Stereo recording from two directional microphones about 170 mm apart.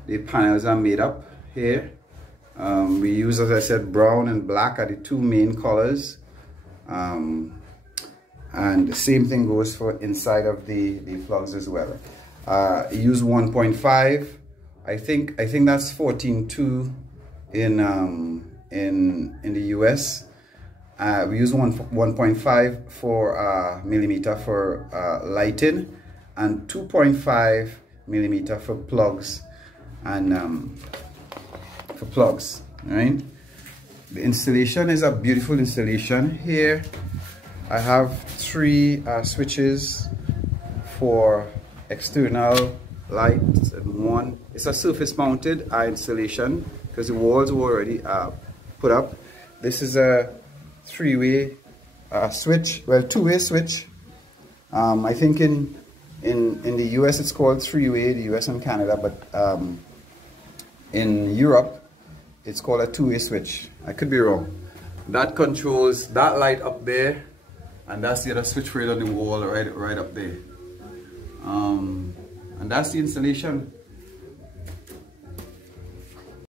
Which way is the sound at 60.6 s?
20° left (ahead or behind).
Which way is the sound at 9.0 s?
15° left (ahead or behind).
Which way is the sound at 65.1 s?
Centre (ahead or behind).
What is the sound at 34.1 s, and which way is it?
Speech, 15° left (ahead or behind).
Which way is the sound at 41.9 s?
10° left (ahead or behind).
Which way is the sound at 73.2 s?
5° right (ahead or behind).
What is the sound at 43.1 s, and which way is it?
Speech, 5° right (ahead or behind).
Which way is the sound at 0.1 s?
10° right (ahead or behind).